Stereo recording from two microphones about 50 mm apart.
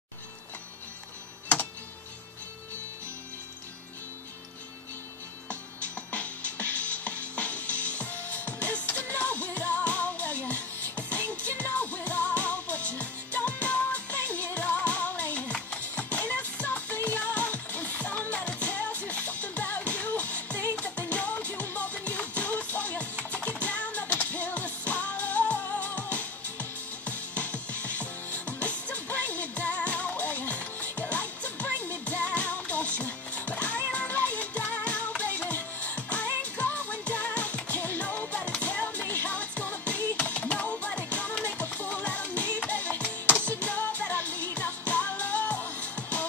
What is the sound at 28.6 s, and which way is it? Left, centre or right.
Music, left.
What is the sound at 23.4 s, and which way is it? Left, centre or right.
Music, left.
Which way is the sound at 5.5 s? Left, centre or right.
Left.